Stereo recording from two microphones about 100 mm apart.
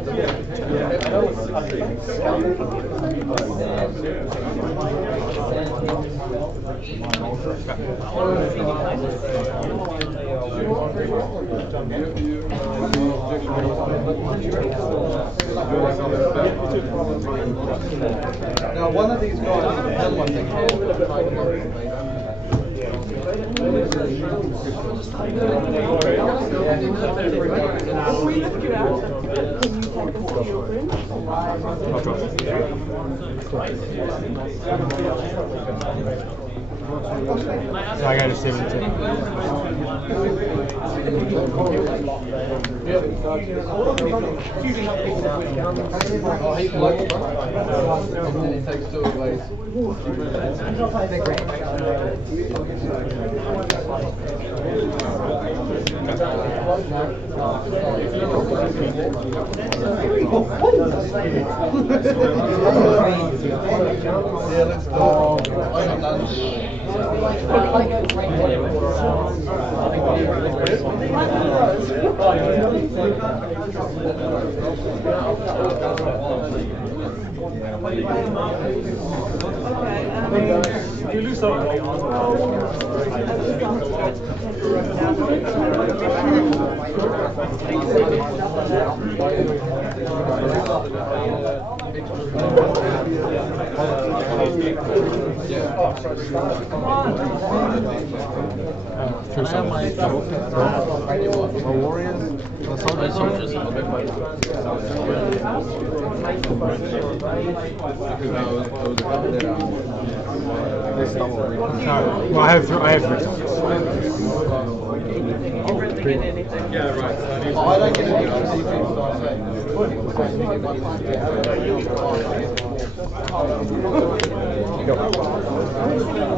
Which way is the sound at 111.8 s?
25° left (ahead or behind).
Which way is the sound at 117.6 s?
Centre (ahead or behind).